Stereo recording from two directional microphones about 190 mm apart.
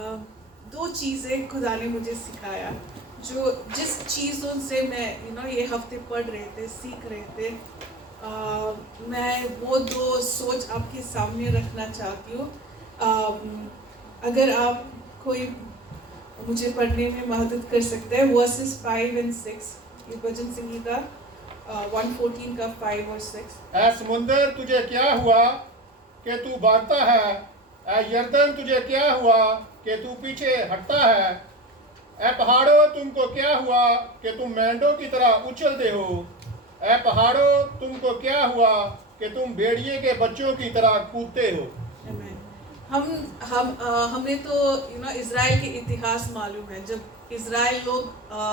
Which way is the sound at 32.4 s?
45° right (ahead or behind).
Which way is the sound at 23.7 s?
45° right (ahead or behind).